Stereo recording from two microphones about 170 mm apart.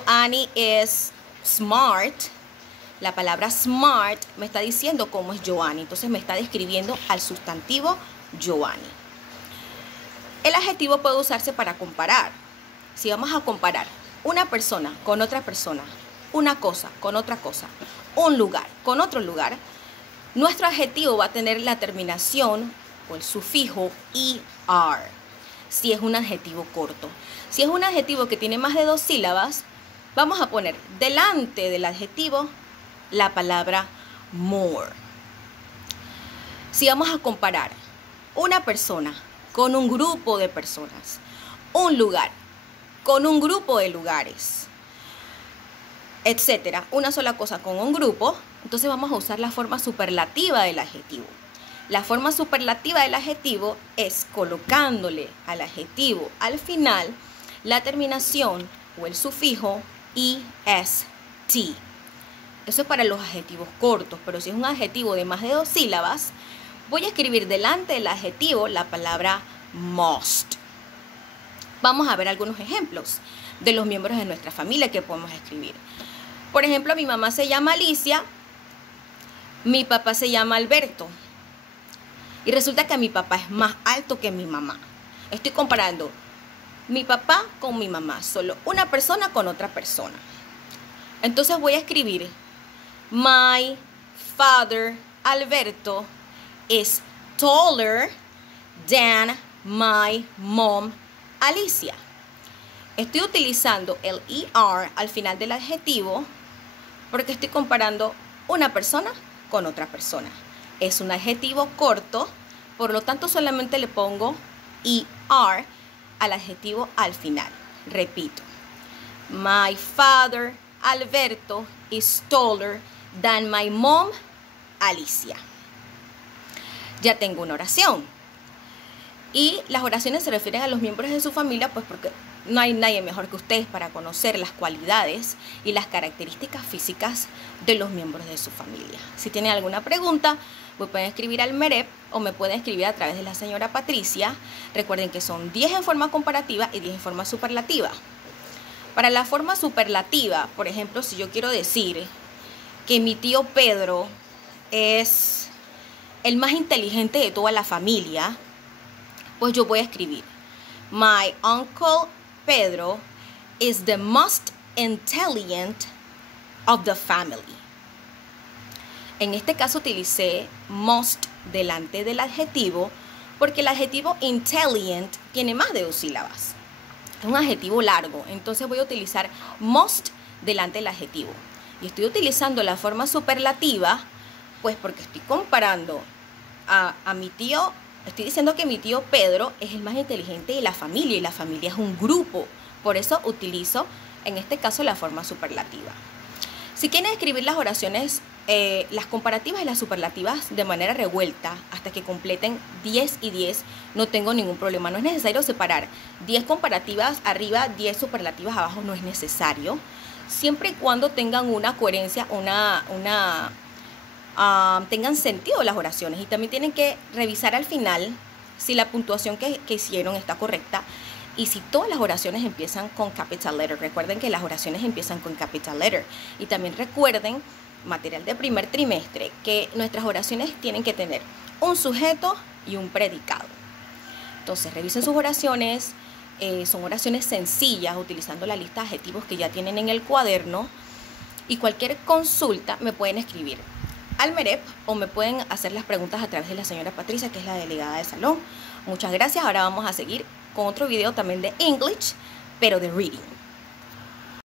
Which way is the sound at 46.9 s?
Centre (ahead or behind).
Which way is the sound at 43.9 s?
25° left (ahead or behind).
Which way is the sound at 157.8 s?
25° left (ahead or behind).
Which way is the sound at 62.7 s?
Centre (ahead or behind).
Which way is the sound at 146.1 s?
25° left (ahead or behind).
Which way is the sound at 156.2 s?
Centre (ahead or behind).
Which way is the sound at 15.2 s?
25° left (ahead or behind).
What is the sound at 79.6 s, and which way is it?
Speech, centre (ahead or behind).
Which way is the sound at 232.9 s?
30° left (ahead or behind).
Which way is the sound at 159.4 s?
Centre (ahead or behind).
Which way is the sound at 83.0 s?
Centre (ahead or behind).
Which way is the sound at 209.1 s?
25° left (ahead or behind).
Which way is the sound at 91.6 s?
Centre (ahead or behind).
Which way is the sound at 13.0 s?
Centre (ahead or behind).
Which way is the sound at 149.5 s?
25° left (ahead or behind).